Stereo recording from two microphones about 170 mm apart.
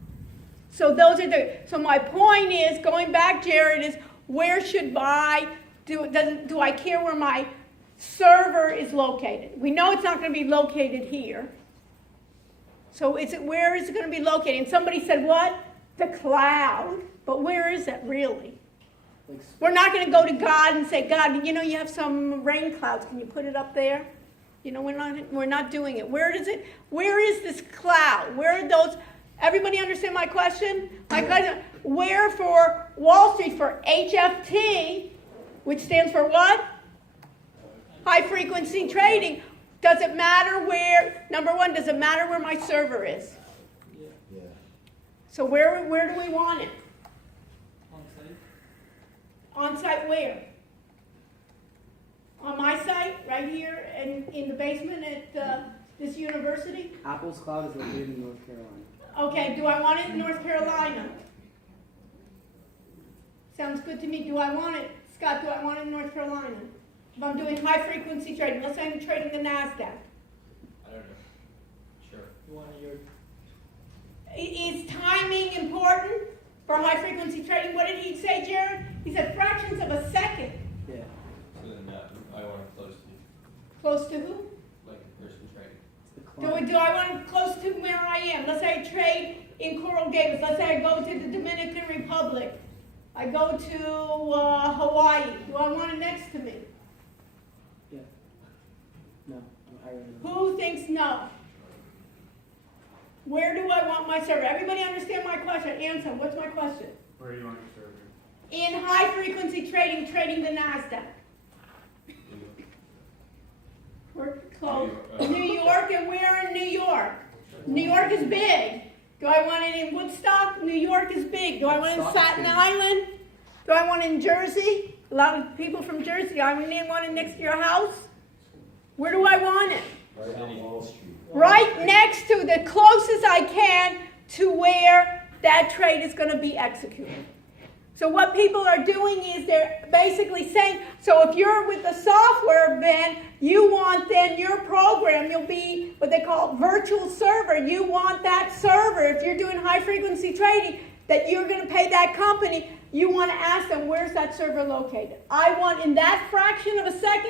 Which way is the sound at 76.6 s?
40° left (ahead or behind).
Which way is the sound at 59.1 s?
45° left (ahead or behind).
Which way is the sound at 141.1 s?
5° right (ahead or behind).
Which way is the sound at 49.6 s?
40° left (ahead or behind).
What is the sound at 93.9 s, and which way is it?
A woman's voice, 40° left (ahead or behind).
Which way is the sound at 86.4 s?
45° left (ahead or behind).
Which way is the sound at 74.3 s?
40° left (ahead or behind).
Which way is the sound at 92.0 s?
40° left (ahead or behind).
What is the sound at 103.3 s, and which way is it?
A woman's voice, 45° left (ahead or behind).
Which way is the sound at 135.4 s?
10° left (ahead or behind).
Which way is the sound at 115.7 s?
55° left (ahead or behind).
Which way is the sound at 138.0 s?
10° left (ahead or behind).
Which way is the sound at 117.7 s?
55° left (ahead or behind).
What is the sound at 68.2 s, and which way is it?
A woman's voice, 45° left (ahead or behind).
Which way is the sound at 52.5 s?
45° left (ahead or behind).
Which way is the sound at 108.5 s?
55° left (ahead or behind).